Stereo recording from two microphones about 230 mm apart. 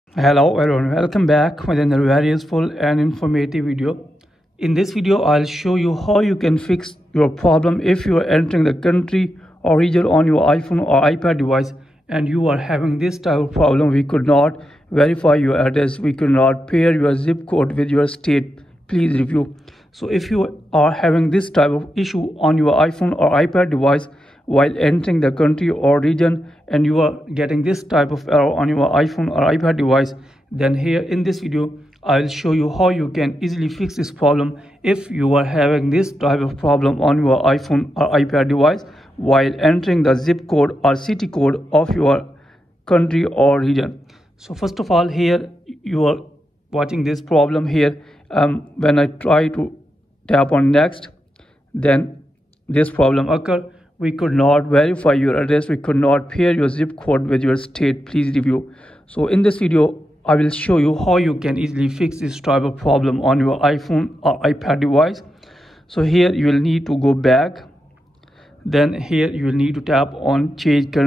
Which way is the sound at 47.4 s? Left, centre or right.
Centre.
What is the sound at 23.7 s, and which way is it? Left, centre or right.
Speech, centre.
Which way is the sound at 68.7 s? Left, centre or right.
Centre.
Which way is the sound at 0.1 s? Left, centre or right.
Centre.